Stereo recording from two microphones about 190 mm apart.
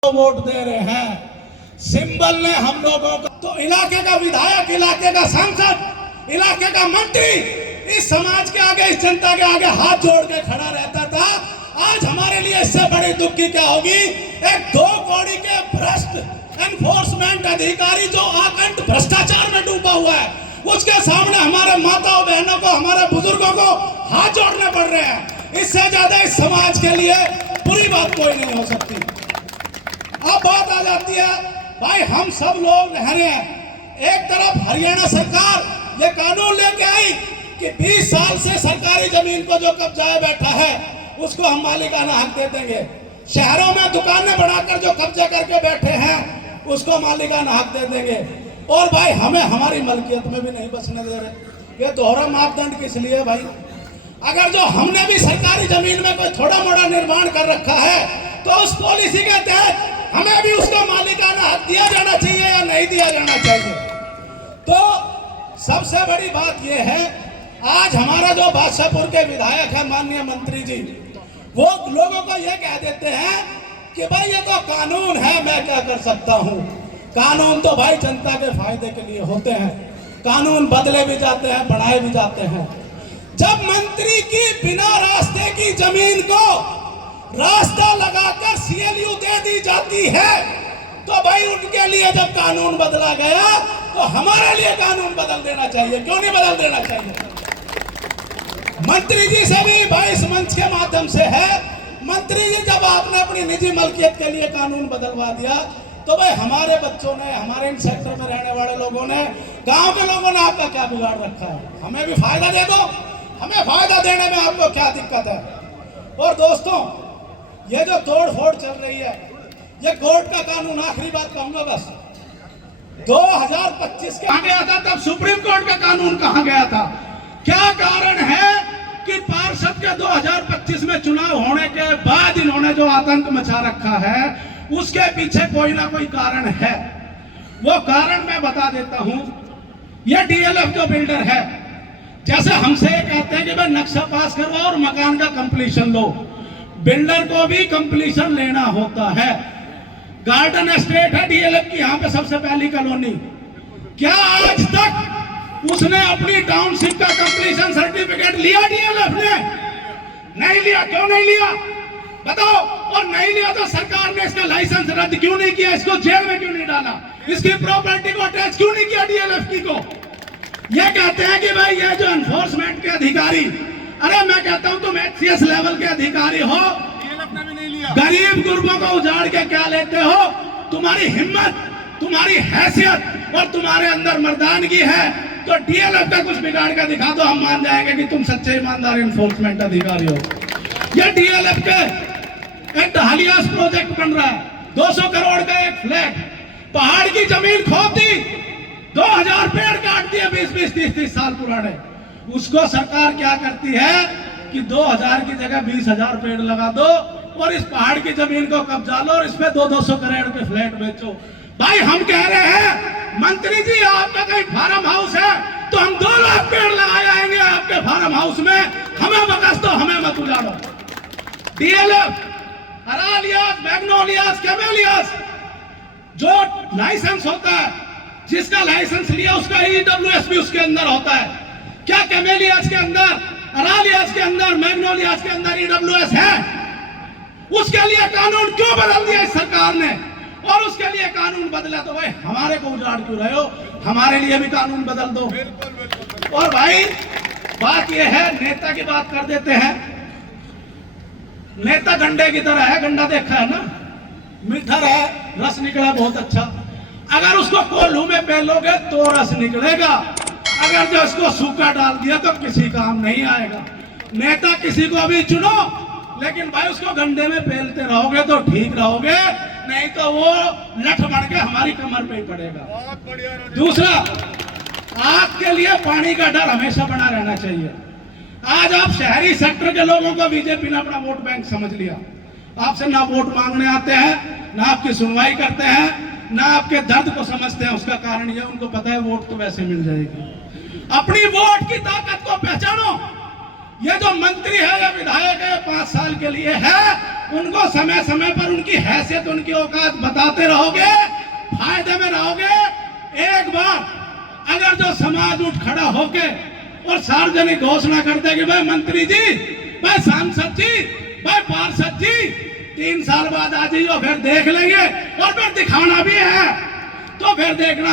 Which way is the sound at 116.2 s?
45° left (ahead or behind).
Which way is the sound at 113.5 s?
45° left (ahead or behind).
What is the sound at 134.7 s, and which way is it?
Speech, 35° left (ahead or behind).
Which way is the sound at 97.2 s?
45° right (ahead or behind).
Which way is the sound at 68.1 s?
45° left (ahead or behind).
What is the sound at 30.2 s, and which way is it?
A man's voice, 45° left (ahead or behind).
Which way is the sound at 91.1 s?
45° left (ahead or behind).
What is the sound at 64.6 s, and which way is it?
A man's voice, 45° left (ahead or behind).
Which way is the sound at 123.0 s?
45° left (ahead or behind).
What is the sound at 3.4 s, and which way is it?
A man's voice, 45° left (ahead or behind).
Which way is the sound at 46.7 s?
45° left (ahead or behind).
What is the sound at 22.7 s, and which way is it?
A man's voice, 45° left (ahead or behind).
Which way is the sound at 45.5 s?
45° left (ahead or behind).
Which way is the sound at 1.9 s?
70° right (ahead or behind).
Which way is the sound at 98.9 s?
45° left (ahead or behind).